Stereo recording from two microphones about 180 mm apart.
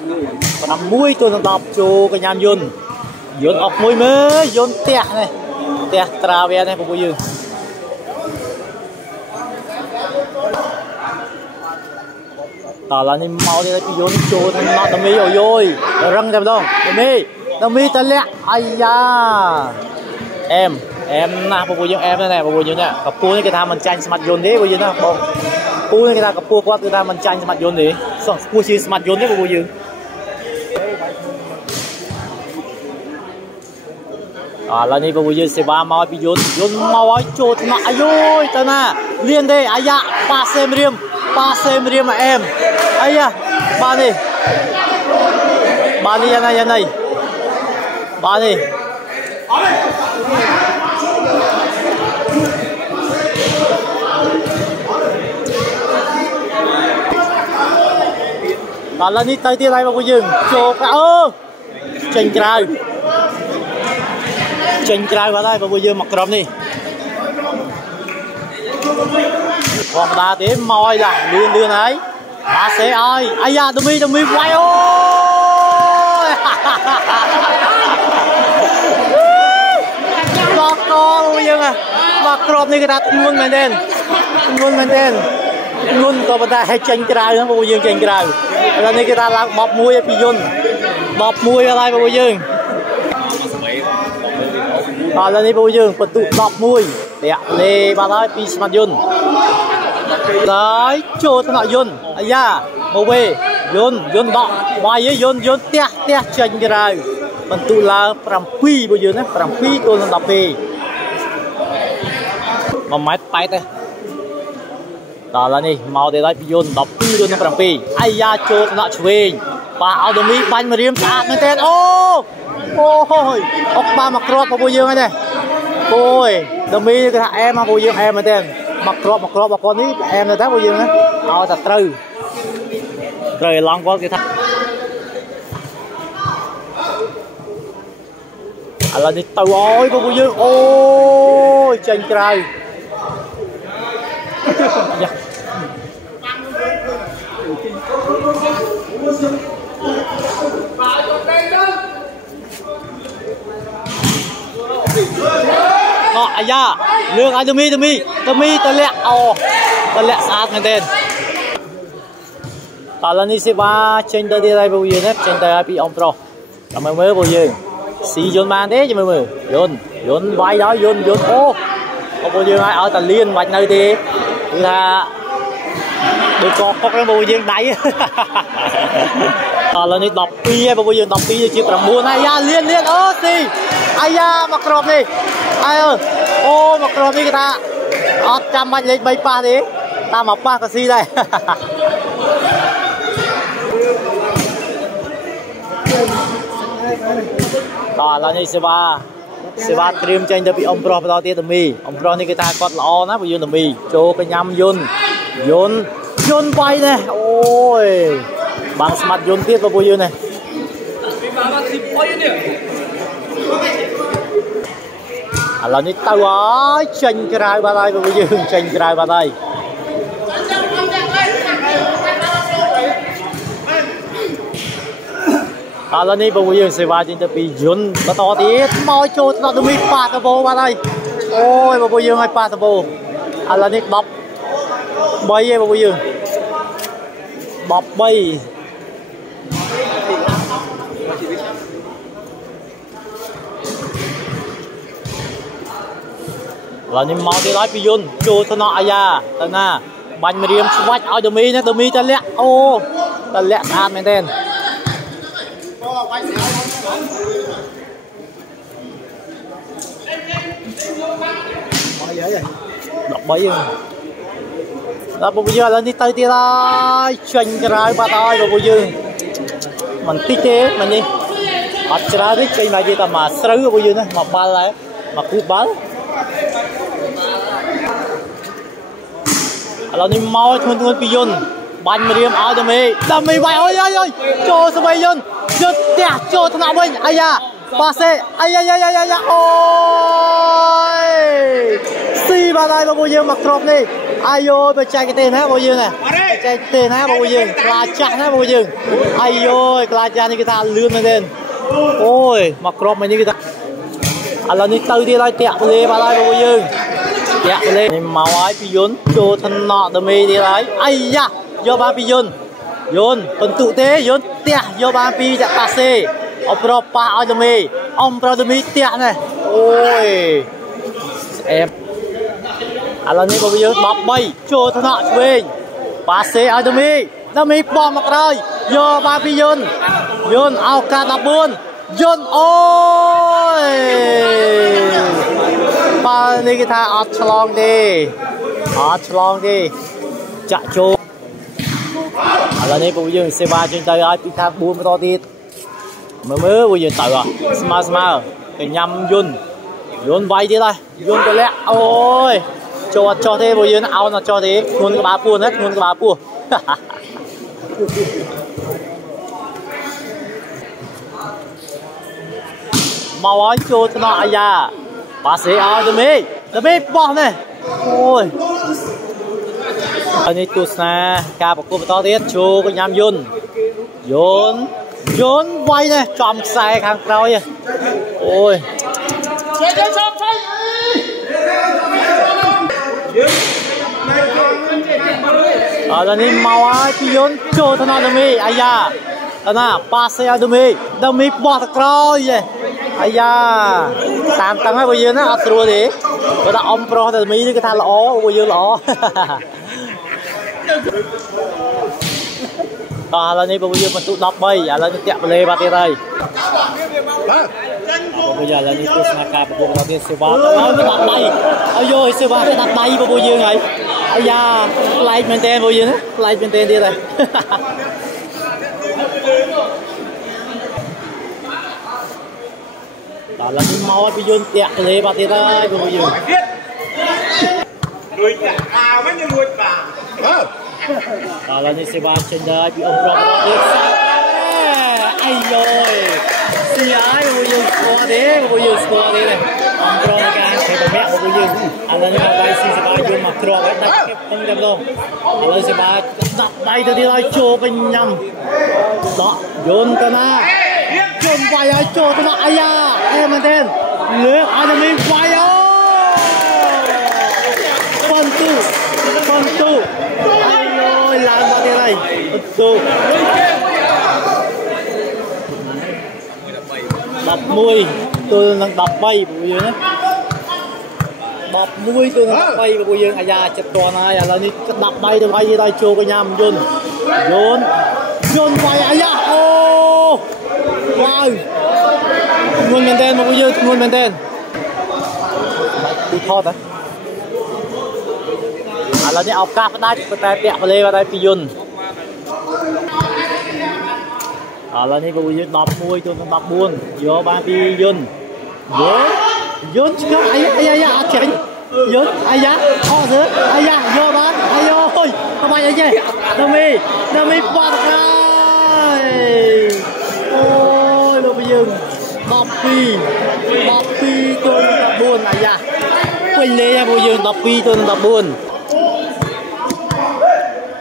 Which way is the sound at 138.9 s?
5° right (ahead or behind).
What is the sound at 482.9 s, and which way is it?
A man's voice, 35° right (ahead or behind).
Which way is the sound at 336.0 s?
Centre (ahead or behind).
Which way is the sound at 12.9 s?
15° right (ahead or behind).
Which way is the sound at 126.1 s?
5° left (ahead or behind).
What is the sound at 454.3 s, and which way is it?
Speech, 40° right (ahead or behind).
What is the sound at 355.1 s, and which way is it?
A man's voice, 5° left (ahead or behind).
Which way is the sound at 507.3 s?
55° right (ahead or behind).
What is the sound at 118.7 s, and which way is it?
Speech, centre (ahead or behind).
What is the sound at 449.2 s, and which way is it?
Speech, 50° right (ahead or behind).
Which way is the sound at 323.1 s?
5° right (ahead or behind).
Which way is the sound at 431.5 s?
60° right (ahead or behind).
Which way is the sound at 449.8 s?
45° right (ahead or behind).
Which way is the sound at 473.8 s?
55° right (ahead or behind).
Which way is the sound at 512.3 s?
60° right (ahead or behind).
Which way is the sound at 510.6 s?
55° right (ahead or behind).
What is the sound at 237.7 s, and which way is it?
A man's voice, 20° right (ahead or behind).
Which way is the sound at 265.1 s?
5° right (ahead or behind).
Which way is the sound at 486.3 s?
15° right (ahead or behind).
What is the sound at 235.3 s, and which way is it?
Speech, centre (ahead or behind).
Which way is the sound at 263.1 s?
15° right (ahead or behind).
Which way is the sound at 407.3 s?
55° left (ahead or behind).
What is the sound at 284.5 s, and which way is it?
A man's voice, centre (ahead or behind).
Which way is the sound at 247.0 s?
Centre (ahead or behind).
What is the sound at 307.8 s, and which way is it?
Speech, centre (ahead or behind).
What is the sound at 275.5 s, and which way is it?
Speech, 15° right (ahead or behind).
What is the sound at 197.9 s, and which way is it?
A man's voice, 20° left (ahead or behind).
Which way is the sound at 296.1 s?
50° left (ahead or behind).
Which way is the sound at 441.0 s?
60° right (ahead or behind).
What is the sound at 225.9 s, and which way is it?
Speech, 10° right (ahead or behind).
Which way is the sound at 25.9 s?
15° left (ahead or behind).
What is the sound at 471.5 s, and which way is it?
A man's voice, 55° right (ahead or behind).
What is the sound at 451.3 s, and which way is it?
Speech, 50° right (ahead or behind).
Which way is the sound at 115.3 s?
5° right (ahead or behind).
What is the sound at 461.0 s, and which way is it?
Chatter, 45° right (ahead or behind).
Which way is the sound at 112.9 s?
Centre (ahead or behind).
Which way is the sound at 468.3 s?
20° right (ahead or behind).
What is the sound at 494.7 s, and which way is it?
Speech, 45° right (ahead or behind).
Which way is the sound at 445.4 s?
60° right (ahead or behind).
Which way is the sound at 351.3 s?
10° right (ahead or behind).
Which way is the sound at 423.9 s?
45° right (ahead or behind).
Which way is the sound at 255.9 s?
5° right (ahead or behind).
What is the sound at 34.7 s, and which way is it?
A woman's voice, 10° right (ahead or behind).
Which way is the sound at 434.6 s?
45° right (ahead or behind).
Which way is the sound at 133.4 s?
10° left (ahead or behind).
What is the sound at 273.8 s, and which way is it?
A man's voice, 15° left (ahead or behind).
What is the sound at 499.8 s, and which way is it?
Speech, 45° right (ahead or behind).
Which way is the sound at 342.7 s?
10° right (ahead or behind).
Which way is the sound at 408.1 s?
60° right (ahead or behind).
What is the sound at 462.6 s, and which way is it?
Speech, 45° right (ahead or behind).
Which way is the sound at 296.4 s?
25° left (ahead or behind).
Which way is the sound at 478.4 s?
45° right (ahead or behind).